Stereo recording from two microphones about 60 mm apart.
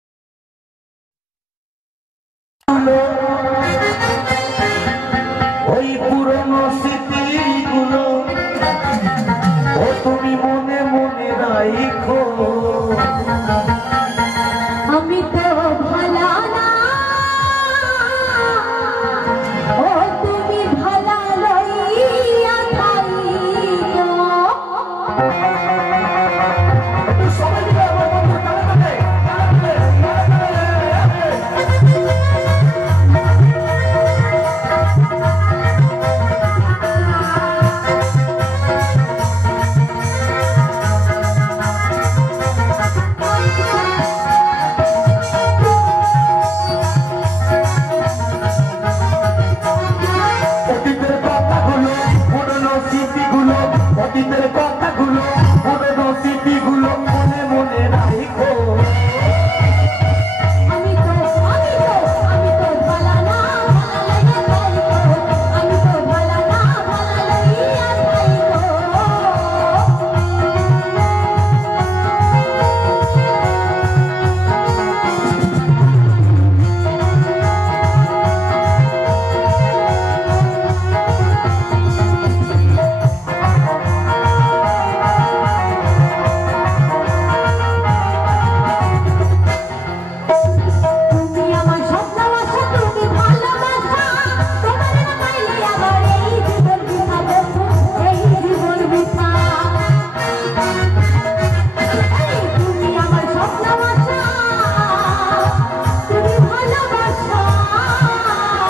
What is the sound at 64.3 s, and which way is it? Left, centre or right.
Music, left.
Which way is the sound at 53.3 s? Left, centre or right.
Left.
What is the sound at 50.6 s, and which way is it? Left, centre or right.
Music, left.